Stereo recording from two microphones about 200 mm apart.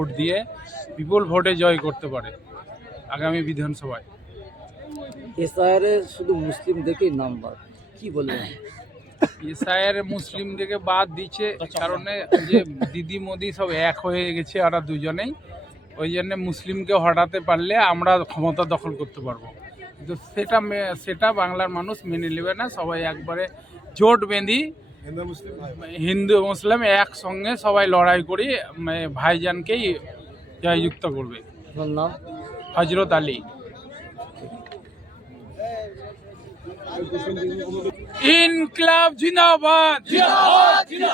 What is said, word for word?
Vote দিয়ে বিপুল ভোটে জয় করতে পারে আগামী বিধানসভায়। এসআইআরে শুধু মুসলিম দেখেই নাম্বার, কি বলবেন? এসআইআরে মুসলিম থেকে বাদ দিচ্ছে কারণে যে দিদি মোদি সব এক হয়ে গেছে ওরা দুজনেই, ওই জন্য মুসলিমকে হটাতে পারলে আমরা ক্ষমতা দখল করতে পারবো, কিন্তু সেটা সেটা বাংলার মানুষ মেনে নেবে না। সবাই একবারে জোট বেঁধি হিন্দু মুসলিম একসঙ্গে সবাই লড়াই করি ভাইজানকেই জয়যুক্ত করবে। হজরত আলী। ইনকলাব জিন্দাবাদ।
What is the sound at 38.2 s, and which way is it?
Speech, centre (ahead or behind).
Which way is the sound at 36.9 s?
40° left (ahead or behind).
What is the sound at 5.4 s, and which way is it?
Speech, 40° right (ahead or behind).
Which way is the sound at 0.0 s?
5° left (ahead or behind).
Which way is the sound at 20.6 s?
5° left (ahead or behind).